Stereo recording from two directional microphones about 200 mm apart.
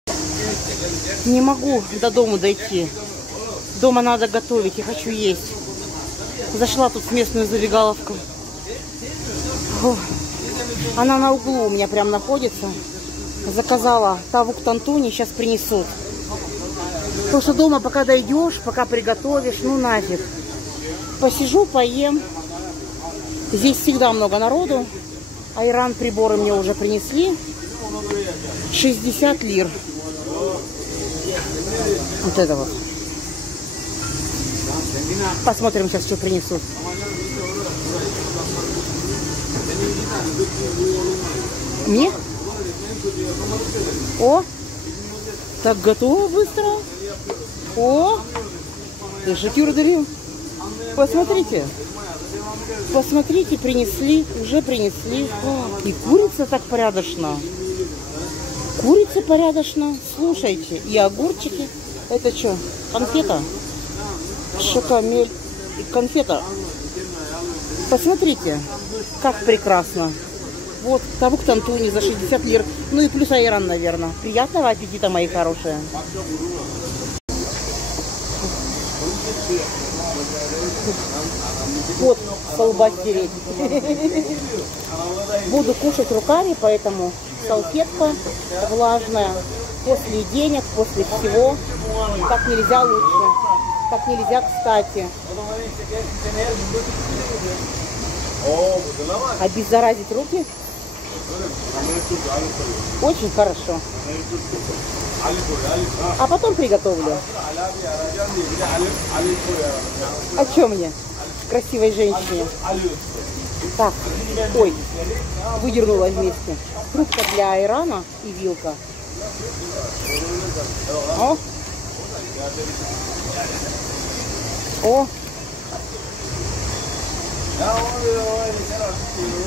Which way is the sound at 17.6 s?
20° left (ahead or behind).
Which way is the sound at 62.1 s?
25° left (ahead or behind).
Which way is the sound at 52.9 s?
30° left (ahead or behind).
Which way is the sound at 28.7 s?
30° left (ahead or behind).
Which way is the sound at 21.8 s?
30° left (ahead or behind).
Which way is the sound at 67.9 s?
20° left (ahead or behind).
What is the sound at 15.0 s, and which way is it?
Speech, 35° left (ahead or behind).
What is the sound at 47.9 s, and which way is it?
Speech, 25° left (ahead or behind).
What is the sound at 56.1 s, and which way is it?
Speech, 10° left (ahead or behind).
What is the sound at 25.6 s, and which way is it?
Speech, 15° left (ahead or behind).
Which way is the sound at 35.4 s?
15° left (ahead or behind).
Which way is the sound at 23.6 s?
25° left (ahead or behind).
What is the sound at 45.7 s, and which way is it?
Speech, 30° left (ahead or behind).